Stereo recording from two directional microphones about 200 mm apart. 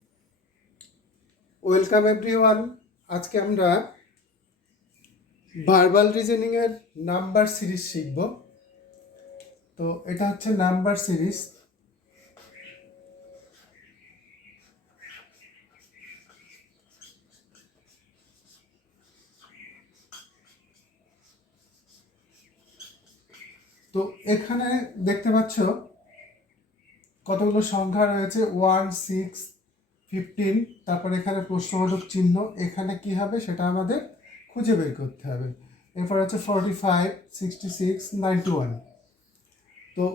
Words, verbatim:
Welcome everyone. আজকে আমরা verbal reasoning এর নাম্বার সিরিজ শিখব। তো এটা হচ্ছে নাম্বার সিরিজ। তো এখানে দেখতে পাচ্ছ কতগুলো সংখ্যা রয়েছে, ওয়ান, সিক্স, ফিফটিন, তারপর এখানে প্রশ্নবোধক চিহ্ন। এখানে কি হবে সেটা আমাদের খুঁজে বের করতে হবে। এরপর হচ্ছে forty five, sixty six, ninety one. তো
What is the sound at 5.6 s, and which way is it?
Speech, 45° left (ahead or behind).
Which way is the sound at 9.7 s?
50° left (ahead or behind).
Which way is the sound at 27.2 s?
40° left (ahead or behind).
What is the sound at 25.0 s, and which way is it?
Speech, 50° left (ahead or behind).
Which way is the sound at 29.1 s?
35° left (ahead or behind).